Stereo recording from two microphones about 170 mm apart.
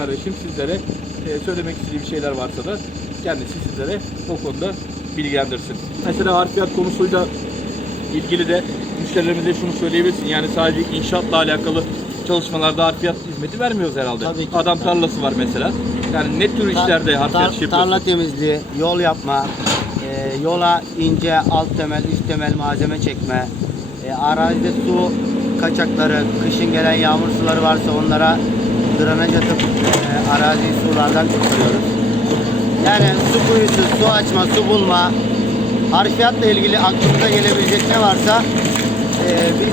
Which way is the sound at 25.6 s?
15° left (ahead or behind).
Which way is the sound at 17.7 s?
35° left (ahead or behind).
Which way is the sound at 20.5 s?
10° left (ahead or behind).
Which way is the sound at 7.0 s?
30° right (ahead or behind).